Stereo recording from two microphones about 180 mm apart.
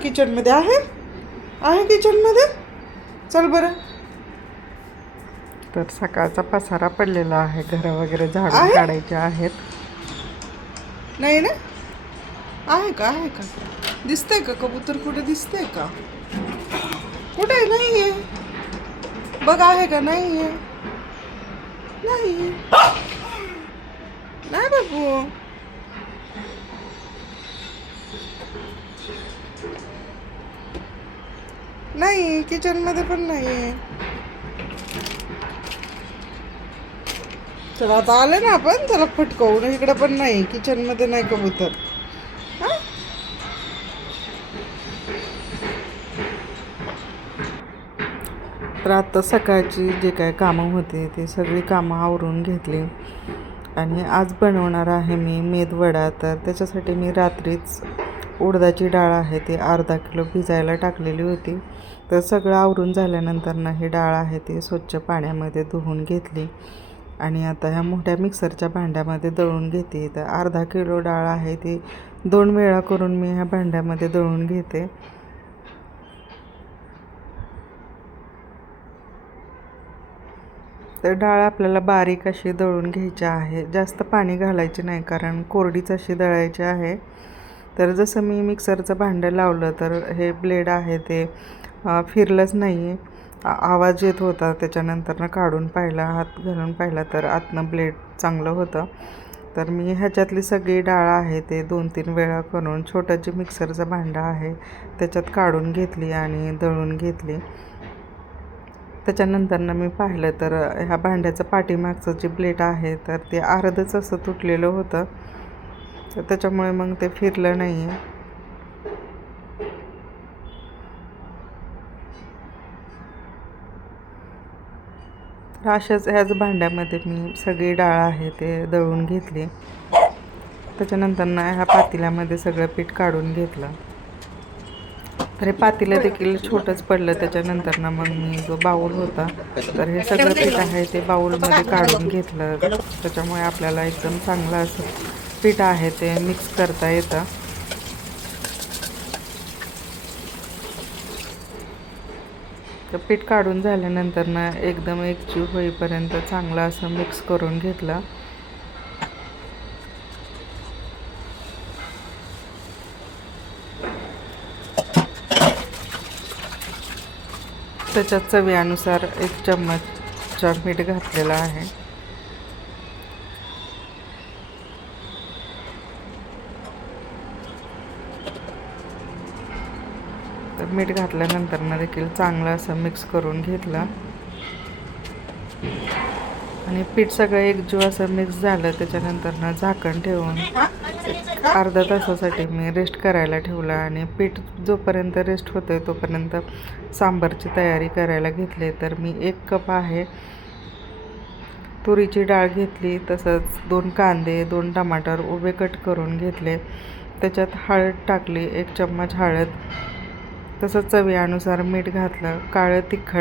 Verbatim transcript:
किचनमध्ये आहे आहे किचनमध्ये. चल बरं. तर सकाळचा पसारा पडलेला आहे, घरं वगैरे झाडून काढायचे आहेत. नाही ना, आहे का आहे का दिसतंय का कबूतर? कुठे दिसतंय का? कुठे नाही आहे बघ. आहे का? नाही आहे. नाही नाही बाबू. नाही, किचनमध्ये पण नाही आहे. चला आता आले ना आपण, त्याला फटकवून. इकडं पण नाही, किचनमध्ये नाही कबूतर. हां तर आता सकाळची जे काय कामं होते ते सगळी कामं आवरून घेतली. आणि आज बनवणार आहे मी मेदवडा. तर त्याच्यासाठी मी रात्रीच उडदाची डाळ आहे ती अर्धा किलो भिजायला टाकलेली होती. तर सगळं आवरून झाल्यानंतर ना ही डाळ आहे ती स्वच्छ पाण्यामध्ये धुवून घेतली आणि आता ह्या मोठ्या मिक्सरच्या भांड्यामध्ये दळून घेते. तर अर्धा किलो डाळ आहे ती दोन वेळा करून मी ह्या भांड्यामध्ये दळून घेते. तर डाळ आपल्याला बारीक अशी दळून घ्यायची आहे, जास्त पाणी घालायचे नाही कारण कोरडीच अशी दळायची आहे. तर जसं मी मिक्सरचं भांडं लावलं तर हे ब्लेड आहे ते फिरलंच नाही. आवाज येत होता. त्याच्यानंतरनं काढून पाहिला, हात घालून पाहिला तर आतनं ब्लेड चांगलं होतं. तर मी ह्याच्यातली सगळी डाळ आहे ते दोन तीन वेळा करून छोटं जे मिक्सरचं भांडं आहे त्याच्यात काढून घेतली आणि दळून घेतली. त्याच्यानंतरनं मी पाहिलं तर ह्या भांड्याचं पाठीमागचं जे ब्लेड आहे तर ते अर्धच असं तुटलेलं होतं. तर त्याच्यामुळे मग ते फिरलं नाही आहे. अशाच ह्याच भांड्यामध्ये मी सगळी डाळ आहे ते दळून घेतली. त्याच्यानंतर ना ह्या पातेल्यामध्ये सगळं पीठ काढून घेतलं. तर हे पातेलं देखील छोटंच पडलं. त्याच्यानंतर ना मग मी जो बाऊल होता तर हे सगळं पीठ आहे ते बाऊलमध्ये काढून घेतलं. त्याच्यामुळे आपल्याला एकदम चांगलं असं पीठ आहे ते मिक्स करता येतं. तर पीठ काढून झाल्यानंतर ना एकदम एकजीव होईपर्यंत चांगलं असं मिक्स करून घेतलं. त्याच्यात चवीनुसार एक चम्मच मीठ घातलेलं आहे. तर मीठ घातल्यानंतर ना देखील चांगलं असं मिक्स करून घेतलं आणि पीठ सगळं एकजीव असं मिक्स झालं. त्याच्यानंतर ना झाकण ठेवून अर्धा तासासाठी मी रेस्ट करायला ठेवलं आणि पीठ जोपर्यंत रेस्ट होतोय तोपर्यंत सांबारची तयारी करायला घेतली. तर मी एक कप आहे तुरीची डाळ घेतली, तसंच दोन कांदे दोन टमाटर उभे कट करून घेतले. त्याच्यात हळद टाकली, एक चम्मच हळद, तसंच चवीनुसार मीठ घातलं, काळं तिखट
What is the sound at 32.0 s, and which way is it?
Speech, 90° right.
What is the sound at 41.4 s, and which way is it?
Speech, 20° right (ahead or behind).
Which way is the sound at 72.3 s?
15° right (ahead or behind).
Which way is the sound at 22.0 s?
65° right (ahead or behind).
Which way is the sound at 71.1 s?
15° right (ahead or behind).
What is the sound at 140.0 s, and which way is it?
Speech, 55° right (ahead or behind).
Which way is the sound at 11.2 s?
20° right (ahead or behind).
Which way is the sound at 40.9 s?
40° right (ahead or behind).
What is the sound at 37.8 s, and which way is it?
A woman's voice, 45° right (ahead or behind).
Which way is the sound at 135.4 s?
5° right (ahead or behind).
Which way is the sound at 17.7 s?
25° right (ahead or behind).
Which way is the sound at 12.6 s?
45° right (ahead or behind).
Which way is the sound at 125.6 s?
10° right (ahead or behind).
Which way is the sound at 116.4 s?
10° right (ahead or behind).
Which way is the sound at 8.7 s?
40° right (ahead or behind).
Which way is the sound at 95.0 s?
10° right (ahead or behind).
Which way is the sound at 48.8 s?
20° right (ahead or behind).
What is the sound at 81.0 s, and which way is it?
Speech, 10° right (ahead or behind).